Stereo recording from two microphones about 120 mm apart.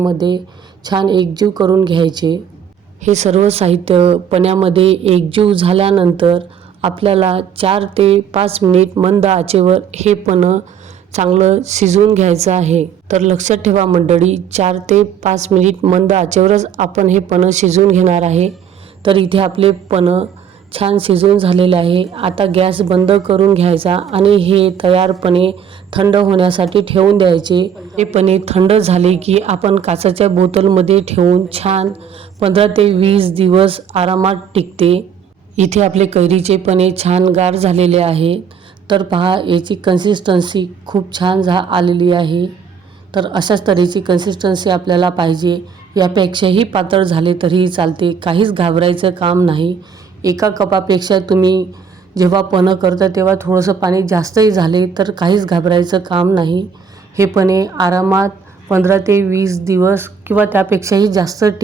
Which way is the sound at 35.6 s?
70° right (ahead or behind).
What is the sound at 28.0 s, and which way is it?
A woman's voice, 60° right (ahead or behind).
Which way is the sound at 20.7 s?
55° right (ahead or behind).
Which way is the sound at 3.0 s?
70° right (ahead or behind).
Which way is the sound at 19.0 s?
45° right (ahead or behind).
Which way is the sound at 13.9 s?
70° right (ahead or behind).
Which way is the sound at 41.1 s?
40° right (ahead or behind).